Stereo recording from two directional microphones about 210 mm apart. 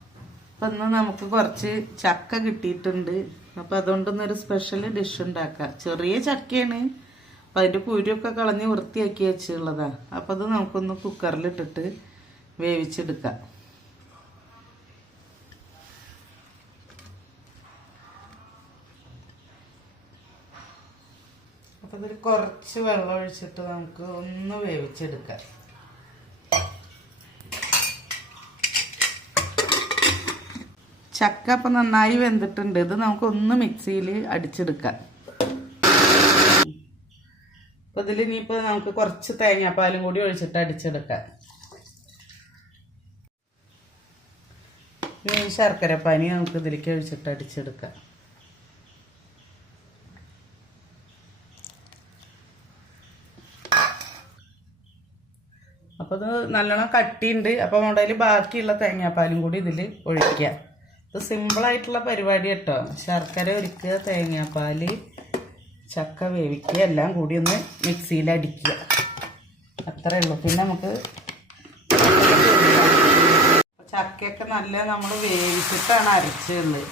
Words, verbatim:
അപ്പം ഇന്ന് നമുക്ക് കുറച്ച് ചക്ക കിട്ടിയിട്ടുണ്ട്. അപ്പം അതുകൊണ്ടൊന്നൊരു സ്പെഷ്യൽ ഡിഷ് ഉണ്ടാക്കാം. ചെറിയ ചക്കയാണ്, അപ്പം അതിൻ്റെ കുരുവൊക്കെ കളഞ്ഞ് വൃത്തിയാക്കി വെച്ചുള്ളതാണ്. അപ്പം അത് നമുക്കൊന്ന് കുക്കറിലിട്ടിട്ട് വേവിച്ചെടുക്കാം. അപ്പം ഇതിൽ കുറച്ച് വെള്ളം ഒഴിച്ചിട്ട് നമുക്ക് ഒന്ന് വേവിച്ചെടുക്കാം. ചക്ക അപ്പം നന്നായി വെന്തിട്ടുണ്ട്. ഇത് നമുക്കൊന്ന് മിക്സിയിൽ അടിച്ചെടുക്കാം. അപ്പം ഇതിൽ ഇനിയിപ്പോൾ നമുക്ക് കുറച്ച് തേങ്ങാപ്പാലും കൂടി ഒഴിച്ചിട്ട് അടിച്ചെടുക്കാം. ഇനി ശർക്കരപ്പാനി നമുക്ക് ഇതിലേക്ക് ഒഴിച്ചിട്ട് അടിച്ചെടുക്കാം. അപ്പോൾ ഇത് നല്ലോണം കട്ടിയുണ്ട്. അപ്പോൾ നമ്മുടെ കയ്യിൽ ബാക്കിയുള്ള തേങ്ങാപ്പാലും കൂടി ഇതിൽ ഒഴിക്കുക. ഇത് സിമ്പിളായിട്ടുള്ള പരിപാടി കേട്ടോ. ശർക്കര ഒഴിക്കുക, തേങ്ങാപ്പാൽ, ചക്ക വേവിക്കുക, എല്ലാം കൂടി ഒന്ന് മിക്സിയിൽ അടിക്കുക. അത്രേ ഉള്ളൂ. പിന്നെ നമുക്ക് ചക്കയൊക്കെ നല്ല നമ്മൾ വേവിച്ചിട്ടാണ് അരച്ചുള്ളത്.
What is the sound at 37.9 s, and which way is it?
Speech, 25° left (ahead or behind).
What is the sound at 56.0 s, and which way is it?
Speech, 20° left (ahead or behind).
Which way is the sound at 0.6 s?
15° right (ahead or behind).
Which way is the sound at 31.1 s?
Centre (ahead or behind).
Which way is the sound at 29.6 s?
25° left (ahead or behind).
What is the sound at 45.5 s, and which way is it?
Speech, 15° left (ahead or behind).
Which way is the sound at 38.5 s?
30° left (ahead or behind).